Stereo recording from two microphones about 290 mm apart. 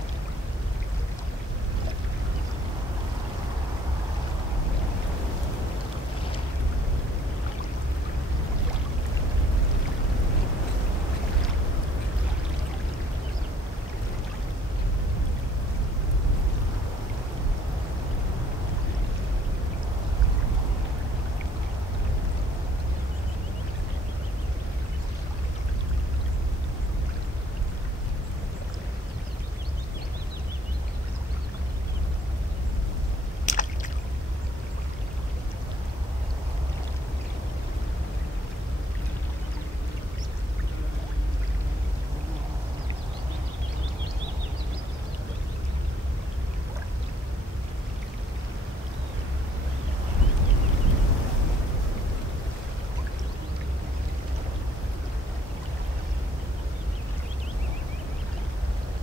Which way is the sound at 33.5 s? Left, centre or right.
Left.